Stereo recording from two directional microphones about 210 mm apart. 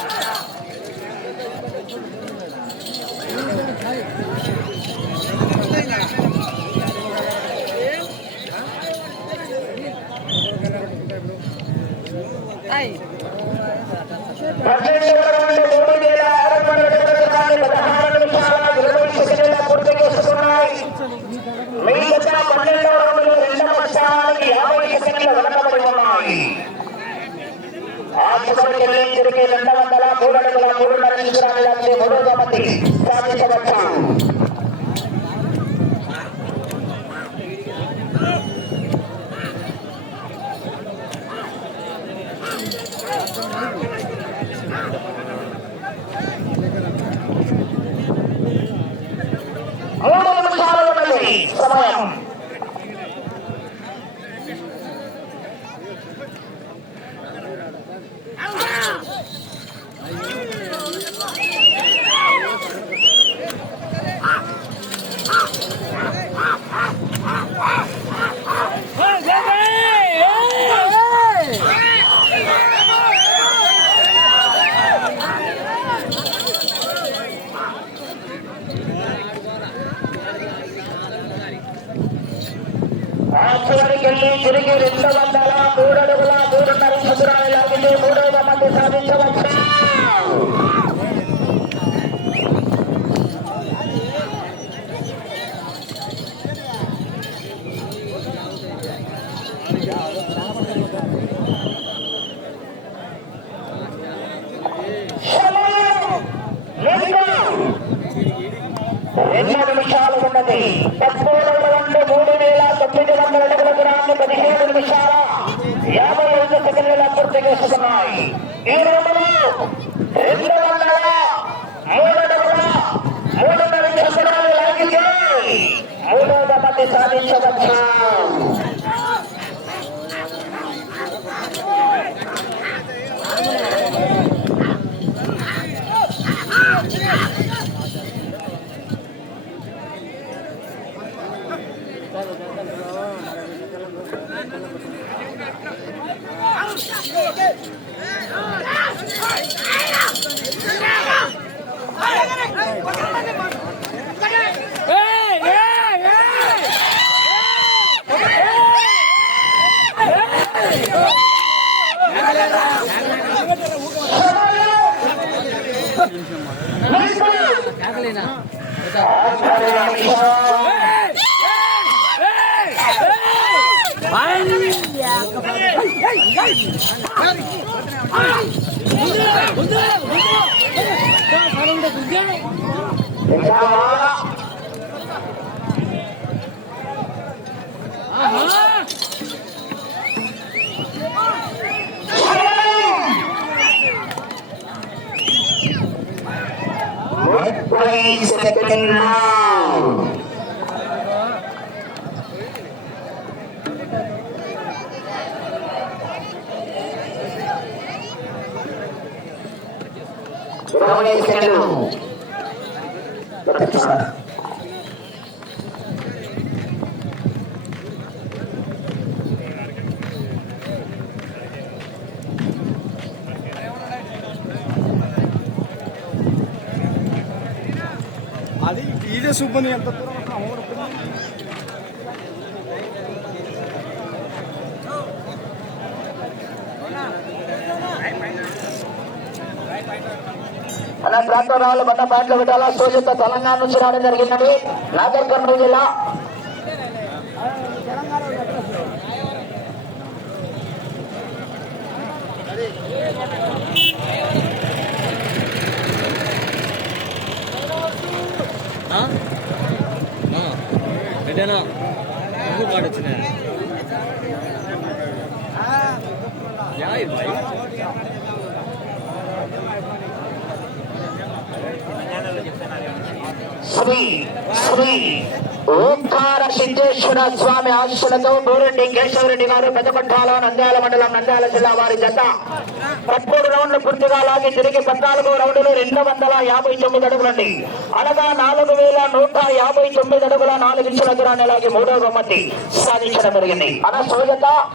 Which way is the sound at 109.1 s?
35° right (ahead or behind).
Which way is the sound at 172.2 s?
40° left (ahead or behind).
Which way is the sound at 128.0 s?
20° right (ahead or behind).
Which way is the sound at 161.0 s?
30° left (ahead or behind).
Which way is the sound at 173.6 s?
10° right (ahead or behind).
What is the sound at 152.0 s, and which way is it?
Chatter, centre (ahead or behind).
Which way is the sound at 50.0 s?
20° left (ahead or behind).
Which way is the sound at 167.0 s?
50° right (ahead or behind).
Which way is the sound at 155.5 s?
45° left (ahead or behind).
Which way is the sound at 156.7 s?
25° left (ahead or behind).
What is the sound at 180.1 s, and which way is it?
Speech, 20° left (ahead or behind).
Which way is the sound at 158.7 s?
35° left (ahead or behind).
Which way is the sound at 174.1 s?
5° left (ahead or behind).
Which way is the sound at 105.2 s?
35° right (ahead or behind).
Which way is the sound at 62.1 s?
10° left (ahead or behind).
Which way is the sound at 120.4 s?
15° right (ahead or behind).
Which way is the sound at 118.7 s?
35° right (ahead or behind).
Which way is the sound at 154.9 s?
20° left (ahead or behind).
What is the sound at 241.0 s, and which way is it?
A man's voice, 15° left (ahead or behind).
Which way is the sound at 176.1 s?
15° left (ahead or behind).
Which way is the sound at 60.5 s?
Centre (ahead or behind).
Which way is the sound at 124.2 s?
20° right (ahead or behind).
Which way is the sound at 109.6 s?
35° right (ahead or behind).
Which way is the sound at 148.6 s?
Centre (ahead or behind).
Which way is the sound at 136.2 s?
Centre (ahead or behind).